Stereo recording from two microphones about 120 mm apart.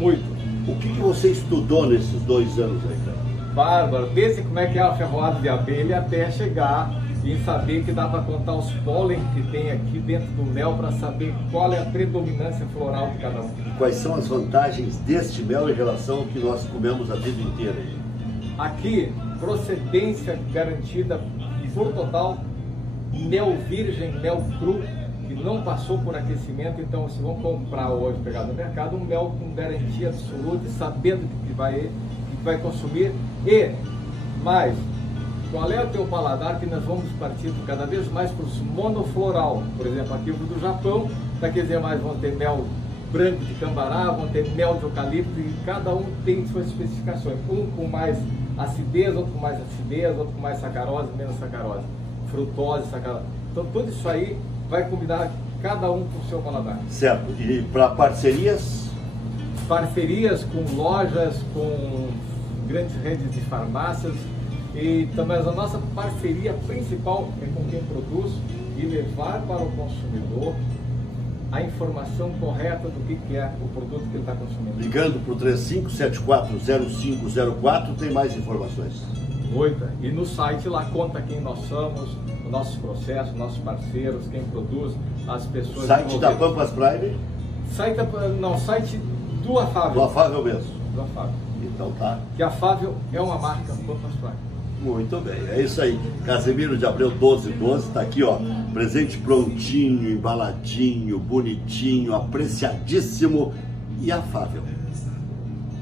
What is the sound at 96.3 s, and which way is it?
A man's voice, 20° left (ahead or behind).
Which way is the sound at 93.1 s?
Centre (ahead or behind).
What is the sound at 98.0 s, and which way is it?
Speech, centre (ahead or behind).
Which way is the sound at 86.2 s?
Centre (ahead or behind).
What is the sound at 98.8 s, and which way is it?
A man's voice, 25° left (ahead or behind).